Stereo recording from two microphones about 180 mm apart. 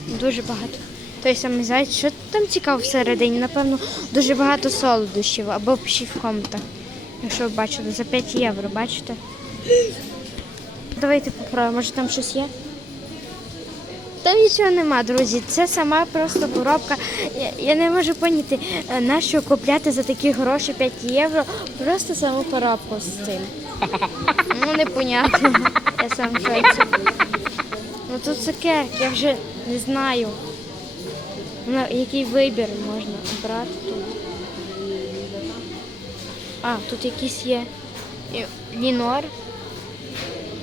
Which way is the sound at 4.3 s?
5° right (ahead or behind).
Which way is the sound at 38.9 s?
10° right (ahead or behind).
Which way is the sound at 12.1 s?
30° right (ahead or behind).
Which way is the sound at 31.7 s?
Centre (ahead or behind).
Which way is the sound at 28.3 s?
10° right (ahead or behind).